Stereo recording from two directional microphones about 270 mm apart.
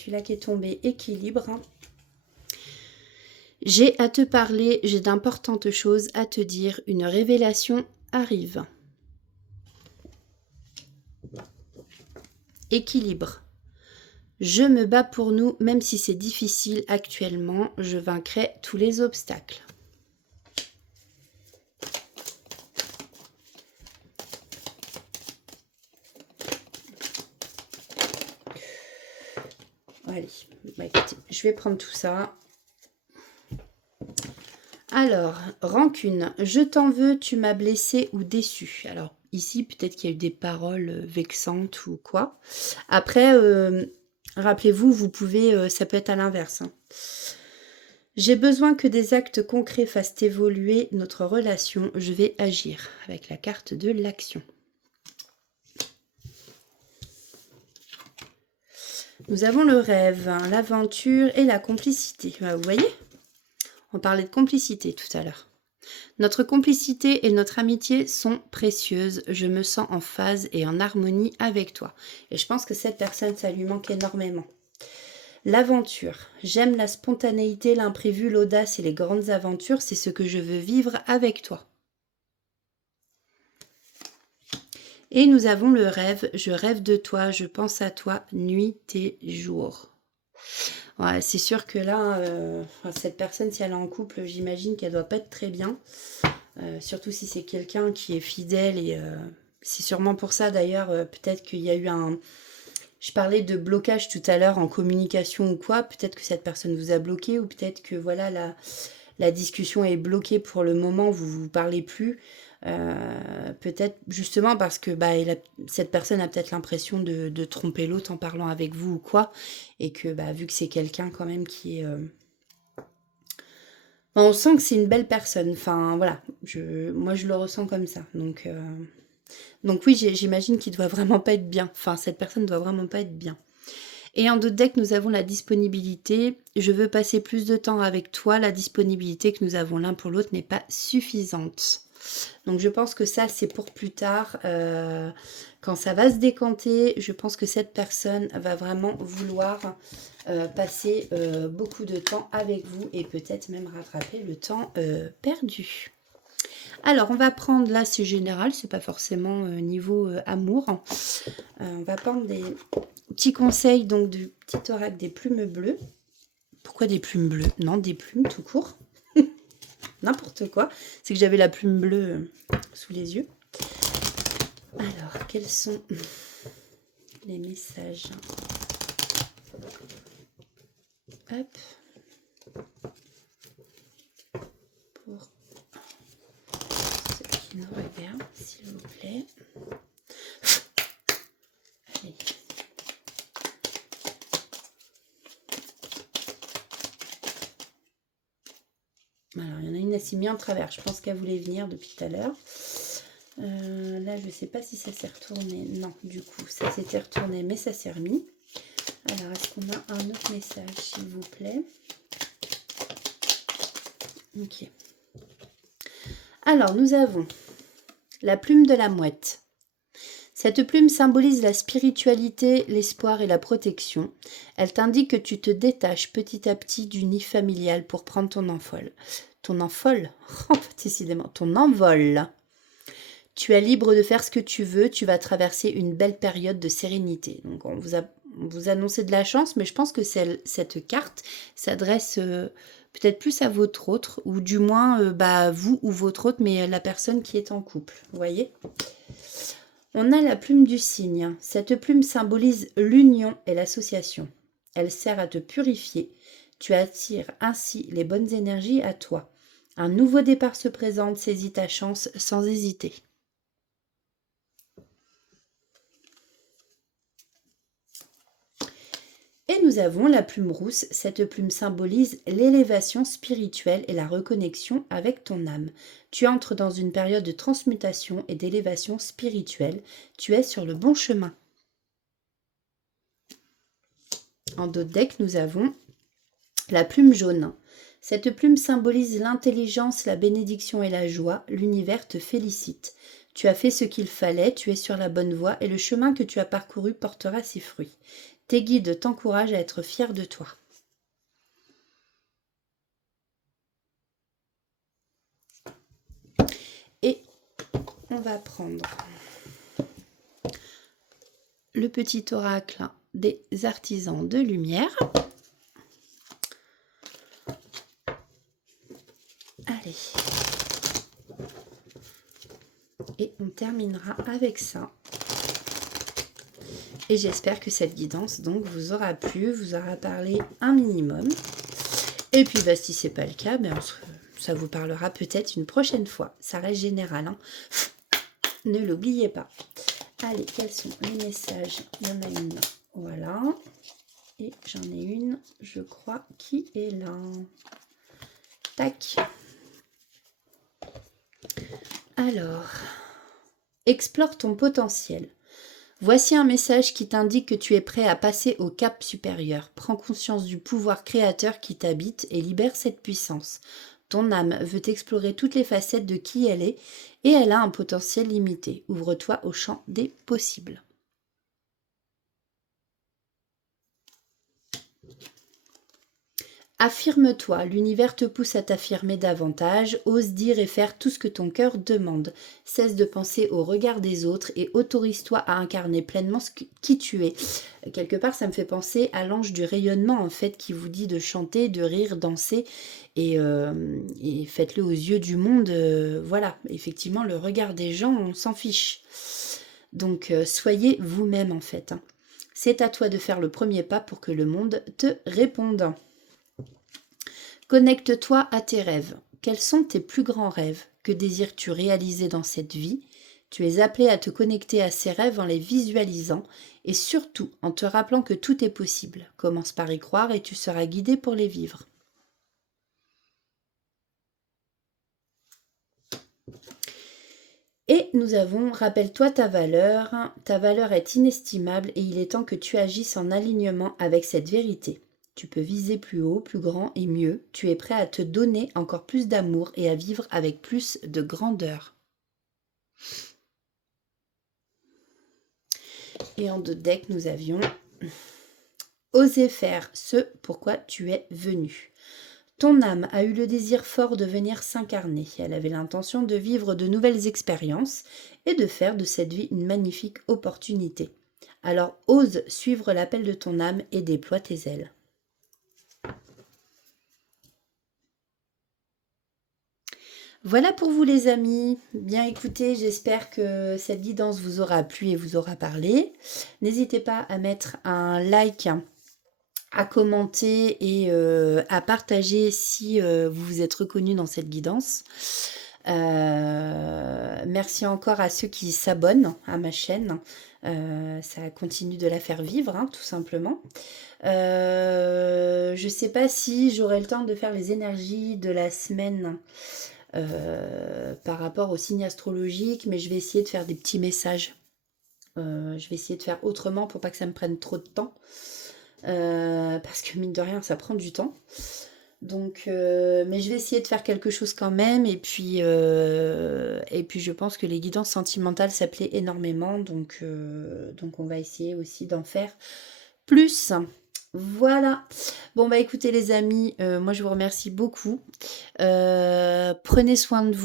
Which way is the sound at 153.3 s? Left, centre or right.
Right.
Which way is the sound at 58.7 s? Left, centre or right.
Right.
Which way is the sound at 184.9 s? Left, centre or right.
Right.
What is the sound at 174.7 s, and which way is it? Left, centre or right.
Speech, right.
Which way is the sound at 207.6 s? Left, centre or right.
Right.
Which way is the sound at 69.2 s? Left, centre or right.
Right.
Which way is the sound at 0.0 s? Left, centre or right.
Right.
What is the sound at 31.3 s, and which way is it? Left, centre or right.
Speech, right.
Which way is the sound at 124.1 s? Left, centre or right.
Right.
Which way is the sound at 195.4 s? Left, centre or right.
Centre.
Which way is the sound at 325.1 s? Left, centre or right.
Centre.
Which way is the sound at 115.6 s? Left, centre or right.
Right.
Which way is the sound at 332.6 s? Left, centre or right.
Right.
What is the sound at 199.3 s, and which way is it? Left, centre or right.
Speech, right.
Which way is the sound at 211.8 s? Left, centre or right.
Centre.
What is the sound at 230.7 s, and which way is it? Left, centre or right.
Speech, right.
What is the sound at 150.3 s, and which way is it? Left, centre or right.
Speech, right.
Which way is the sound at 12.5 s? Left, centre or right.
Right.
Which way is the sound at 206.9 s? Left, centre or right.
Right.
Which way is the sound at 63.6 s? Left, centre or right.
Right.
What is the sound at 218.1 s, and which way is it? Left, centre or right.
A woman's voice, right.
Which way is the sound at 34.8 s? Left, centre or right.
Right.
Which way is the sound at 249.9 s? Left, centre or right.
Right.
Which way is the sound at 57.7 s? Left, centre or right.
Centre.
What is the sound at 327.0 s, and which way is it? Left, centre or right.
Speech, right.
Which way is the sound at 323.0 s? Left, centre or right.
Right.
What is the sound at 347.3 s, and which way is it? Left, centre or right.
Speech, centre.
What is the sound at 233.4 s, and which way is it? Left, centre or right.
Speech, right.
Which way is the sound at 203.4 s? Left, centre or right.
Right.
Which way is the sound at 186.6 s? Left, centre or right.
Centre.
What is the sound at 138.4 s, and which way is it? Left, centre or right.
Speech, right.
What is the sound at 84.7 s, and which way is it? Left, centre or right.
Speech, right.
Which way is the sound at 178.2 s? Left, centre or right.
Centre.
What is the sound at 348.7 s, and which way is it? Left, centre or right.
Speech, right.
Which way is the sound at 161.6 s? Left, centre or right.
Right.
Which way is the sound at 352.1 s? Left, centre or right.
Right.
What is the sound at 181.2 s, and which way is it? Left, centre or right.
Speech, right.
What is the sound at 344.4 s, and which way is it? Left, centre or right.
Speech, right.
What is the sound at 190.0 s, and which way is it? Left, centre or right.
Gasp, right.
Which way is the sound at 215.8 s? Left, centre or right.
Right.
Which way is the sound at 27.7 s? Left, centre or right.
Centre.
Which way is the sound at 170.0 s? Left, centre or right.
Right.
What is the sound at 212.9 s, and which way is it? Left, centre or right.
Typewriter, centre.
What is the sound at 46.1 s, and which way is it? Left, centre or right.
Speech, right.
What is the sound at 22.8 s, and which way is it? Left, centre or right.
Typewriter, centre.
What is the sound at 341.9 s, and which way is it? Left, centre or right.
Speech, centre.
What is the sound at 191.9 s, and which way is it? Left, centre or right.
Shuffling cards, centre.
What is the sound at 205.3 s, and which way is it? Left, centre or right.
Speech, centre.